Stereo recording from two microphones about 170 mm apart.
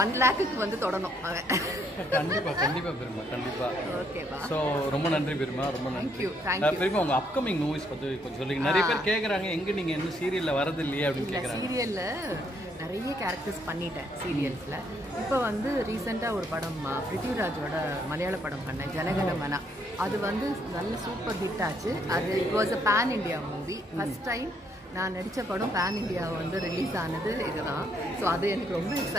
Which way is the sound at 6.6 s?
10° left (ahead or behind).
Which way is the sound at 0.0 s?
15° right (ahead or behind).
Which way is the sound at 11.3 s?
20° right (ahead or behind).